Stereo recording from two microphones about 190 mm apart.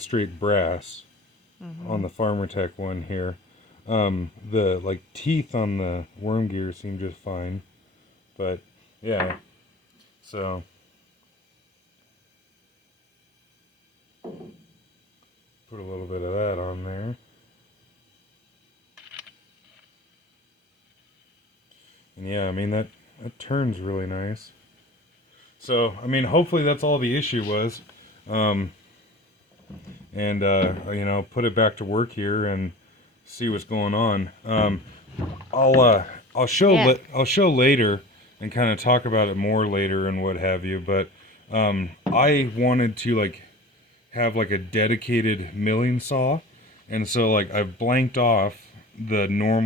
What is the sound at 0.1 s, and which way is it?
Speech, 35° left (ahead or behind).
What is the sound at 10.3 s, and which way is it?
Speech, 30° left (ahead or behind).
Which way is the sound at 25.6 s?
45° left (ahead or behind).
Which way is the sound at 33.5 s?
40° left (ahead or behind).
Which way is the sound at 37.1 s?
55° left (ahead or behind).